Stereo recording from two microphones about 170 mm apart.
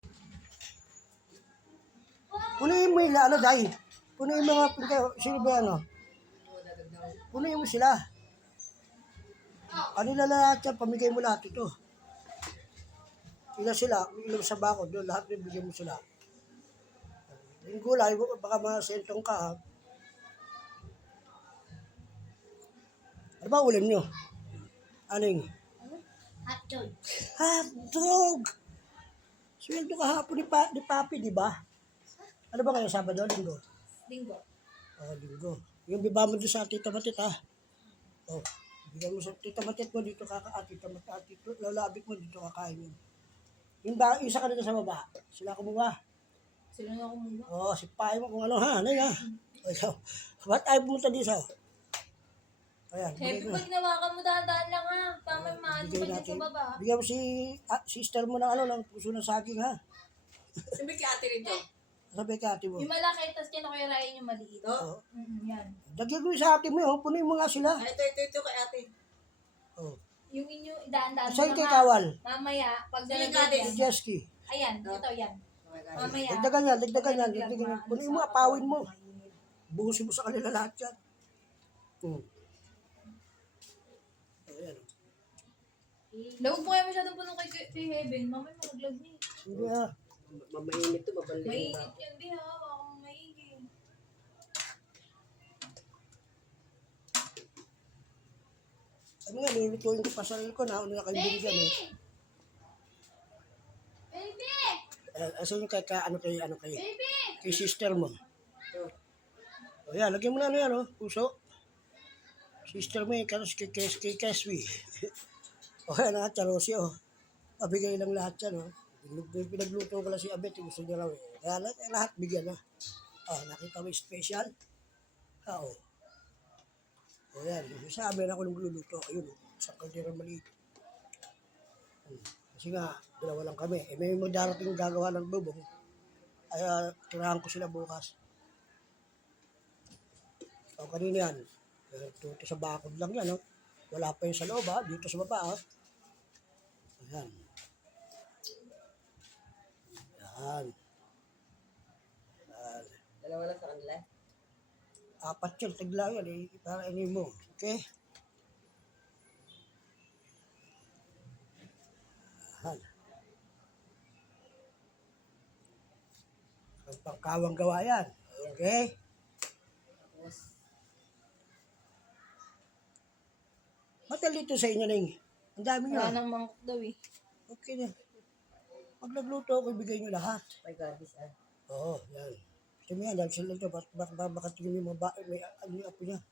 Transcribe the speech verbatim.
Punuin mo yung ano, Day. Punuin mo mga pinka. Sino ba ano? Punuin mo sila. Kanila lahat yan, pamigay mo lahat ito. Ilan sila, ilan sa bakod, doon, lahat yung bigyan mo sila. Yung gulay, baka masentong ka, ha? Ano ba ulam nyo? Aning? Hotdog. Hotdog! Sweldo kahapon ni, pa, ni Papi, di ba? Ano ba kayo, Sabado, Linggo? Linggo. Oh, Linggo. Yung biba mo doon sa Tita Matit, ha? Oh, bigyan mo sa Tita Matit mo, dito kakaat, Tita Matit, lalabik mo, dito kakain mo. Yung ba, isa ka dito sa baba, sila kumuha. Sila nga kumuha. Oo, oh, sipahin mo kung ano, ha? Ano nga? O, ikaw. Ba't tayo pumunta dito? Ayan. Hepe, pag nawakan mo, dahan-dahan lang, ha? Tama yung maano pa dito sa baba. Bigyan mo si ah, sister mo ng ano, ng puso ng saging, ha? Sabi kay ate rin to. Sabi kay ate mo. Yung malaki, tapos kinakuyarayin yung maliit. Oo. Oh. Mm-hmm, yan. Dagyan ko sa ate mo, oh. Punuin mo nga sila. Ay, ito, ito, ito kay ate. Oo. Oh. Yung inyo, daan-daan mo lang, kay Kawal. Mamaya, pag dalagyan. Jeski. Ayan, ito, yan. Mamaya. Dagdagan yan, dagdagan yan. Dagdagan yan. Punuin mo, apawin mo. Buhusin mo sa kanila lahat yan. Hmm. Ayan. Lawag po kayo masyadong punong kay, kay Heaven. Mamaya malaglag niya. Hindi ha. Mamainit to, mabalik. Mainit yan, di ha. Baka mamaigin. Ano nga, nilutuin ko pa sarili ko. Nauna na kayo binigyan. Baby! Baby! Uh, asan yung kay, ano kay, ano kay, Baby! Kay sister mo. O yan, lagyan mo na ano yan, oh, puso. Sister mo yung karos kay, kay, kay Keswi. O yan, ha, Charosi, oh. Pabigay lang lahat yan, oh. Pinagluto ko lang si Abet, gusto niya lang, eh. Kaya lahat bigyan, ha. Ah, nakita mo yung special? Ah, oh. O yan, sabi na ako nung luluto. Ayun, isang kaldera maliit. Hmm. Kasi nga, dalawa lang kami. Eh, may darating gagawa ng bubong. Ay, uh, tirahan ko sila bukas. O, kanina yan. Dito sa bakod lang yan, oh. Wala pa yung sa loob, ha. Dito sa baba, ha. Ayan. Ayan. Ayan. Dalawa lang sa kanila? Apat yun, tagla yan, eh. Para ini mo. Okay? Ayan. Ang pangkawang gawa yan. Okay? Matalito sa inyo, Ning. Ang dami nyo. Wala nang mangkok daw, eh. Okay na. Pag nagluto ako, ibigay nyo lahat. My God, this ah. Oo, yan. Kasi may yan, dahil sila ito, baka tingin yung mga bae, may ano yung apo niya.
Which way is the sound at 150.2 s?
20° right (ahead or behind).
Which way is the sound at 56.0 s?
30° right (ahead or behind).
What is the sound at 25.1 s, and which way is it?
A man's voice, 15° right (ahead or behind).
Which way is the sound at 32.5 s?
20° right (ahead or behind).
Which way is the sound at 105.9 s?
30° right (ahead or behind).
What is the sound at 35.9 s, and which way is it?
Speech, 35° right (ahead or behind).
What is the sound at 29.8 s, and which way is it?
Speech, 35° right (ahead or behind).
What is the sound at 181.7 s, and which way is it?
Speech, 25° right (ahead or behind).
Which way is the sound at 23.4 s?
25° right (ahead or behind).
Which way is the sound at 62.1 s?
35° right (ahead or behind).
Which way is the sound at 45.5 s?
25° right (ahead or behind).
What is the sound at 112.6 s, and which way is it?
Speech, 35° right (ahead or behind).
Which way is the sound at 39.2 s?
20° right (ahead or behind).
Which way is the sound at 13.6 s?
20° right (ahead or behind).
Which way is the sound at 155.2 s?
15° right (ahead or behind).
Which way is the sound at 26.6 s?
30° right (ahead or behind).